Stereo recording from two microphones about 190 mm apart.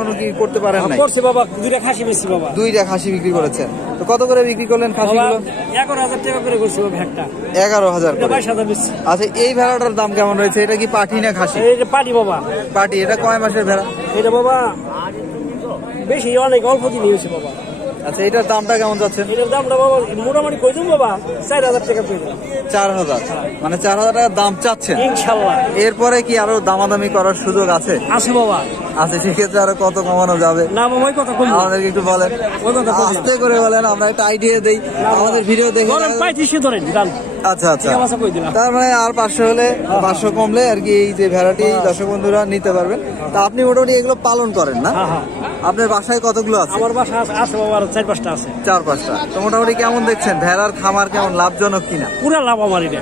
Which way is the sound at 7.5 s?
Centre (ahead or behind).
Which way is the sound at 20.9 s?
10° left (ahead or behind).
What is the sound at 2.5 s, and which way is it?
A man's voice, 5° right (ahead or behind).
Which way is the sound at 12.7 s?
5° right (ahead or behind).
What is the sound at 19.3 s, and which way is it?
Speech, 15° left (ahead or behind).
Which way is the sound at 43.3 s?
10° right (ahead or behind).